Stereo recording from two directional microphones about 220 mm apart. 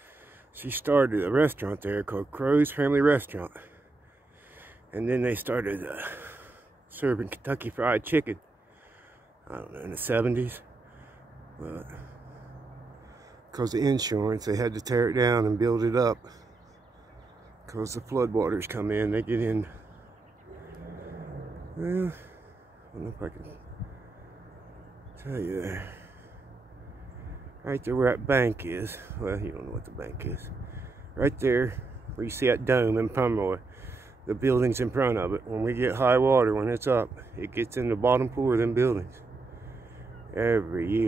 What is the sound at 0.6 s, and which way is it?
Speech, 10° right (ahead or behind).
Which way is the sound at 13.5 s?
15° right (ahead or behind).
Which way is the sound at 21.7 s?
10° right (ahead or behind).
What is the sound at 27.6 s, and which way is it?
Speech, 10° right (ahead or behind).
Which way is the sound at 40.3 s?
10° right (ahead or behind).